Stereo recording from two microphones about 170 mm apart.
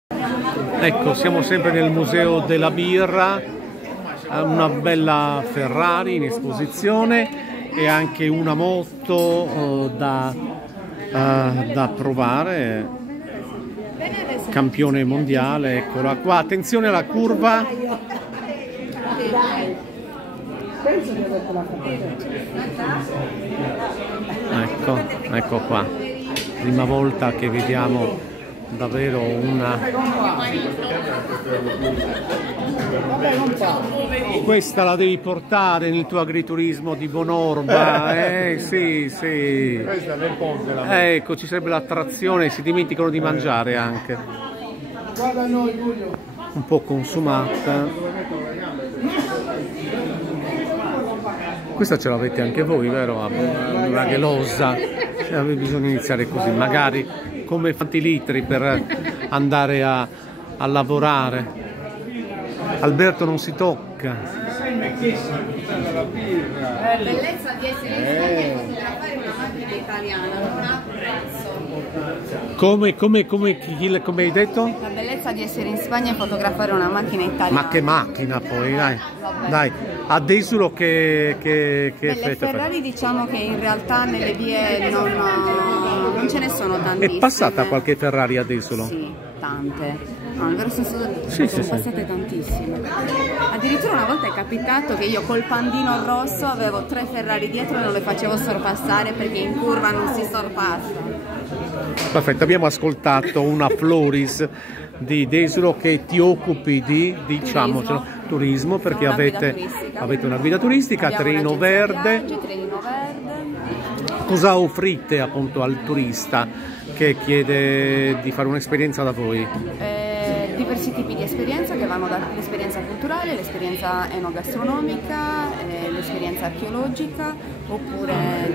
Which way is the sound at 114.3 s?
15° left (ahead or behind).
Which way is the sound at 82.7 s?
45° left (ahead or behind).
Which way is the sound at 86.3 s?
50° left (ahead or behind).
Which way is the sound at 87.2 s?
15° left (ahead or behind).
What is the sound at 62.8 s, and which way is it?
A man's voice, 20° left (ahead or behind).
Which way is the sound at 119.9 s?
30° left (ahead or behind).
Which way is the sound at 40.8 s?
10° left (ahead or behind).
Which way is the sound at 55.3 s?
15° left (ahead or behind).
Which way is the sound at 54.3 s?
35° left (ahead or behind).